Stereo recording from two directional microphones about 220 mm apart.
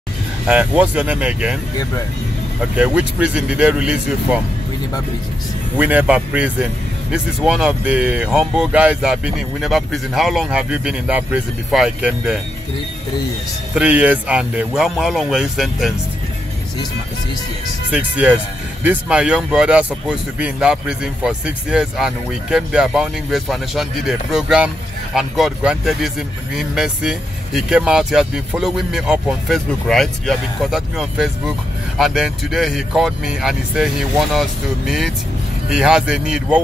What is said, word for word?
Uh, what's your name again? Gabriel. Okay, which prison did they release you from? Winneba Prisons. Winneba Prison. This is one of the humble guys that have been in Winneba Prison. How long have you been in that prison before I came there? Three, three years. Three years, and uh, how, how long were you sentenced? Six, six years. Six years. Uh, this my young brother supposed to be in that prison for six years, and we came there. Abounding Grace Foundation did a program, and God granted this in, in mercy. He came out. He has been following me up on Facebook, right? You have been contacting me on Facebook, and then today he called me and he said he wants us to meet. He has a need. What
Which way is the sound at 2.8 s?
5° right (ahead or behind).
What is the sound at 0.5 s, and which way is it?
Speech, 5° right (ahead or behind).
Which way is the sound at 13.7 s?
5° right (ahead or behind).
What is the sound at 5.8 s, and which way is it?
Speech, 5° right (ahead or behind).